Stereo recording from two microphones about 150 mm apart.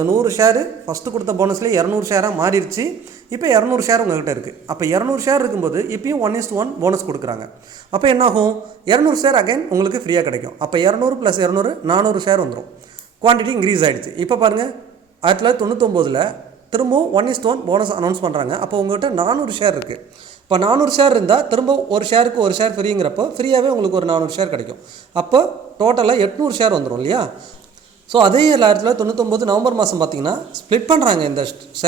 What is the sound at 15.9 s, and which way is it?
A man's voice, 30° right (ahead or behind).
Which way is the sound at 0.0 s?
20° right (ahead or behind).